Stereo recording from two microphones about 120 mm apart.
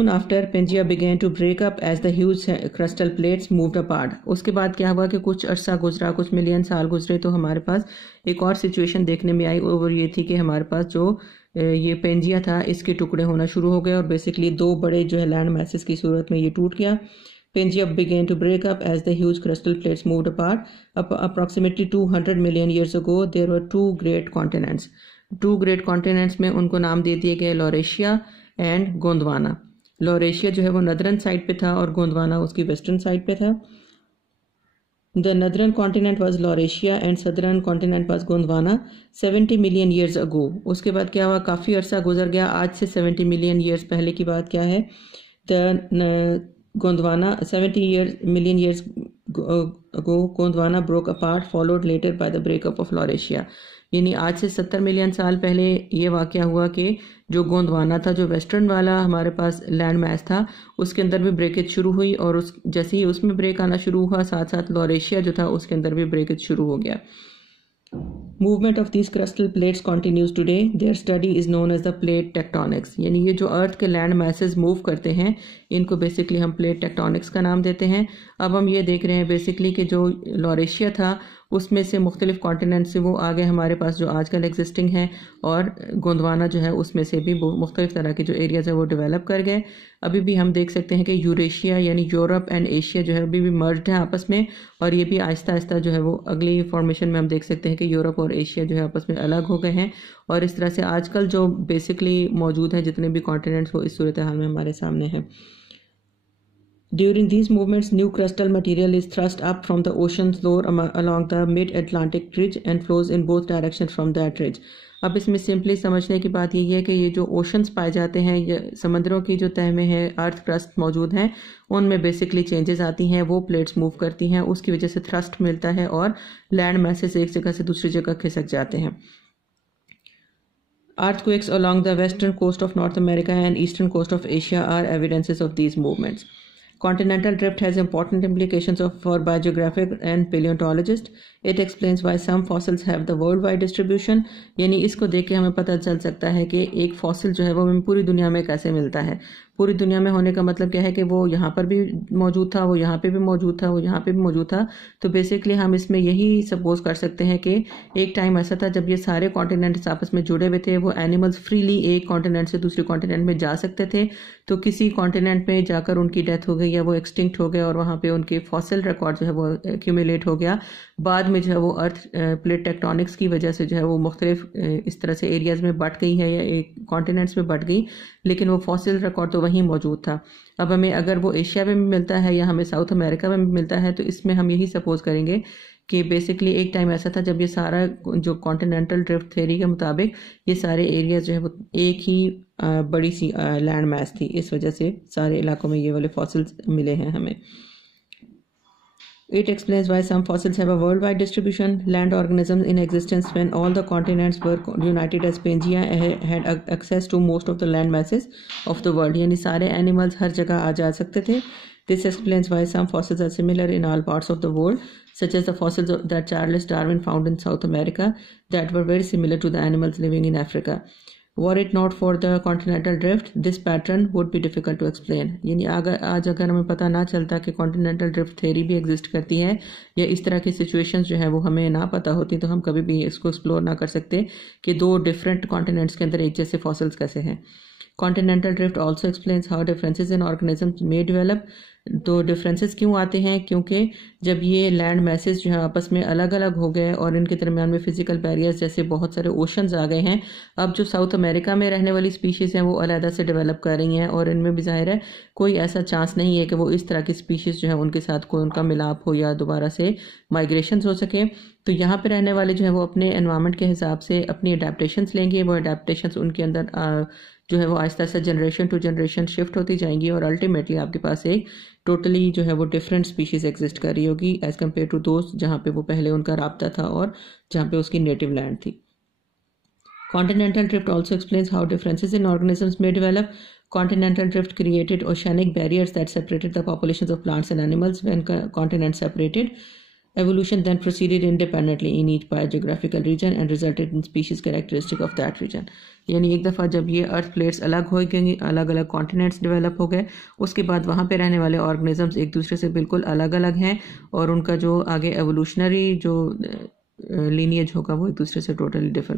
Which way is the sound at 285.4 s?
45° left (ahead or behind).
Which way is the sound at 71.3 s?
50° left (ahead or behind).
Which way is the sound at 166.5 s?
30° left (ahead or behind).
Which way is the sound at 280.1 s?
50° left (ahead or behind).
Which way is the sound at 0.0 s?
40° left (ahead or behind).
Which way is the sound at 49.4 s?
60° left (ahead or behind).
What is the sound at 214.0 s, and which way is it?
Speech, 45° left (ahead or behind).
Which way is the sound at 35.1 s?
50° left (ahead or behind).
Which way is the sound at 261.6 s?
40° left (ahead or behind).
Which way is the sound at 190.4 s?
30° left (ahead or behind).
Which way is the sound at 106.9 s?
50° left (ahead or behind).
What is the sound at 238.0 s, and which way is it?
Speech, 40° left (ahead or behind).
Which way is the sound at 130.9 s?
40° left (ahead or behind).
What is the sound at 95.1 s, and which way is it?
Speech, 30° left (ahead or behind).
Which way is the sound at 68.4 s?
55° left (ahead or behind).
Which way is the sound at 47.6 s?
50° left (ahead or behind).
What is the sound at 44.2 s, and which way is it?
Speech, 50° left (ahead or behind).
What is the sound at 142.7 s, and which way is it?
Speech, 45° left (ahead or behind).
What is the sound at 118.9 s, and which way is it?
Speech, 30° left (ahead or behind).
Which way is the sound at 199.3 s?
40° left (ahead or behind).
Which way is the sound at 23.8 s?
45° left (ahead or behind).